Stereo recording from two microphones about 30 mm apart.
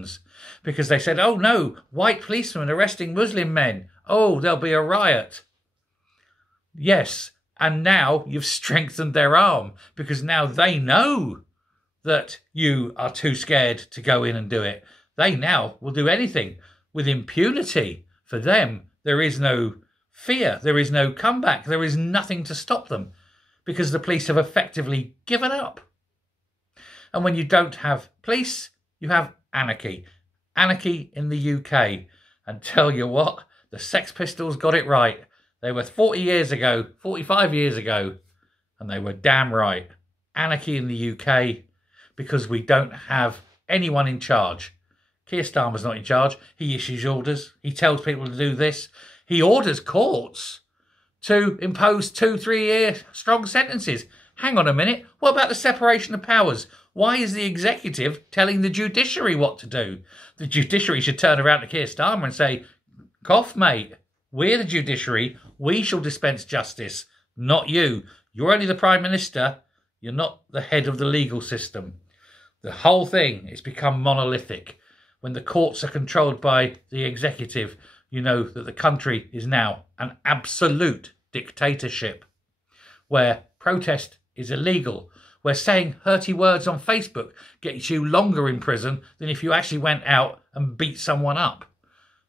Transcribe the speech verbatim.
because they said, oh no, white policemen arresting Muslim men. Oh, there'll be a riot. Yes, and now you've strengthened their arm because now they know that you are too scared to go in and do it. They now will do anything with impunity. For them, there is no fear. There is no comeback. There is nothing to stop them because the police have effectively given up. And when you don't have police, you have anarchy. Anarchy in the U K. And tell you what, the Sex Pistols got it right. They were forty years ago, forty-five years ago, and they were damn right. Anarchy in the U K because we don't have anyone in charge. Keir Starmer's not in charge. He issues orders. He tells people to do this. He orders courts to impose two, three-year strong sentences. Hang on a minute. What about the separation of powers? Why is the executive telling the judiciary what to do? The judiciary should turn around to Keir Starmer and say, cough, mate. We're the judiciary. We shall dispense justice, not you. You're only the Prime Minister. You're not the head of the legal system. The whole thing has become monolithic. When the courts are controlled by the executive, you know that the country is now an absolute dictatorship, where protest is illegal, where saying hurty words on Facebook gets you longer in prison than if you actually went out and beat someone up,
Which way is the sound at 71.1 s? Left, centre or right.
Left.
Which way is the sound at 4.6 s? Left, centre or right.
Left.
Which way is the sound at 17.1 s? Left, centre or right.
Centre.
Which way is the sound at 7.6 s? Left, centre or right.
Centre.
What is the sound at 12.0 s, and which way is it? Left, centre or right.
Speech, left.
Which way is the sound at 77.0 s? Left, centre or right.
Left.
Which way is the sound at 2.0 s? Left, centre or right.
Centre.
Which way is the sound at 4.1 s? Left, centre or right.
Left.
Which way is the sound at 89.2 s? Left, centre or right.
Centre.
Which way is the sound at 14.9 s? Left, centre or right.
Centre.